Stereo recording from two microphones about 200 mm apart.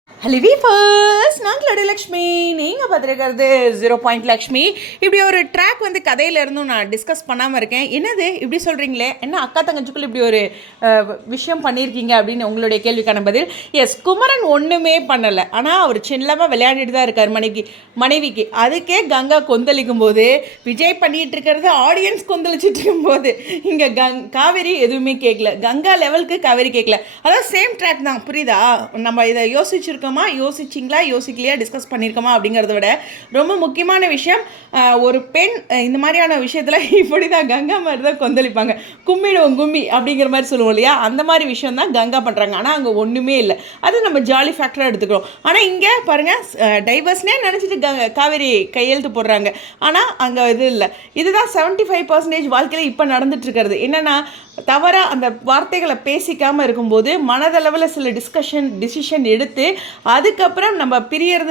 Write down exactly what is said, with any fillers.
Hello வீஃபர்ஸ், நான் லக்ஷ்மி, நீங்கள் பார்த்துருக்கிறது zero point Lakshmi. இப்படி ஒரு ட்ராக் வந்து கதையிலேருந்தும் நான் டிஸ்கஸ் பண்ணாமல் இருக்கேன். என்னது இப்படி சொல்கிறீங்களே, என்ன அக்கா தங்கச்சிக்குள்ளே இப்படி ஒரு விஷயம் பண்ணியிருக்கீங்க அப்படின்னு உங்களுடைய கேள்விக்கான பதில் எஸ். குமரன் ஒன்றுமே பண்ணலை, ஆனால் அவர் சின்னமாக விளையாடிட்டு தான் இருக்கார் மனைவி மனைவிக்கு. அதுக்கே கங்கா கொந்தளிக்கும் போது, விஜய் பண்ணிகிட்டு இருக்கிறது ஆடியன்ஸ் கொந்தளிச்சிட்டு இருக்கும்போது இங்கே கங் காவேரி எதுவுமே கேட்கல. கங்கா லெவலுக்கு காவேரி கேட்கல. அதான் சேம் ட்ராக் தான், புரியுதா? நம்ம இதை யோசிச்சிருக்கோம், யோசிச்சிங்களா யோசிக்கலையா டிஸ்கஸ் பண்ணியிருக்கோமா அப்படிங்கிறத விட ரொம்ப முக்கியமான விஷயம், ஒரு பெண் இந்த மாதிரியான விஷயத்தில் இப்படி தான் கங்கா மாதிரி தான் கொந்தளிப்பாங்க. கும்மிடுவோம் கும்மி அப்படிங்கிற மாதிரி சொல்லுவோம் இல்லையா, அந்த மாதிரி விஷயம் தான் கங்கா பண்ணுறாங்க. ஆனால் அங்கே ஒன்றுமே இல்லை, அது நம்ம ஜாலி ஃபேக்டராக எடுத்துக்கிறோம். ஆனால் இங்கே பாருங்கள், டைவர்ஸ்னே நினச்சிட்டு கங்கா காவேரி கையெழுத்து போடுறாங்க. ஆனால் அங்கே இது இல்லை. இதுதான் செவன்ட்டி ஃபைவ் பர்சன்டேஜ் வாழ்க்கையில் இப்போ நடந்துட்டுருக்கிறது. என்னென்னா, தவறாக அந்த வார்த்தைகளை பேசிக்காமல் இருக்கும்போது மனதளவில் சில டிஸ்கஷன் டிசிஷன் எடுத்து அதுக்கப்புறம் நம்ம பிரியறது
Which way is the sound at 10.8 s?
15° right (ahead or behind).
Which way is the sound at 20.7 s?
55° right (ahead or behind).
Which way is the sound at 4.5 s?
50° right (ahead or behind).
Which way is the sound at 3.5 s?
10° right (ahead or behind).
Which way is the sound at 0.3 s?
20° right (ahead or behind).